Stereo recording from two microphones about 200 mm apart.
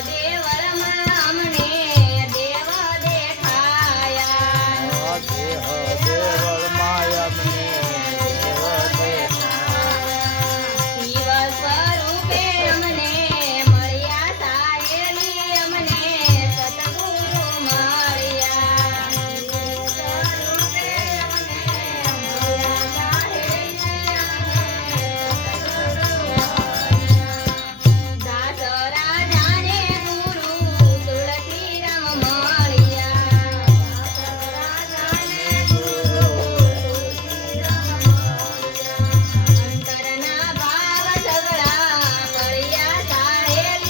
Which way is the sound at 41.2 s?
35° left (ahead or behind).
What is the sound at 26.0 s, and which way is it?
Music, 30° left (ahead or behind).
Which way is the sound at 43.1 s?
35° left (ahead or behind).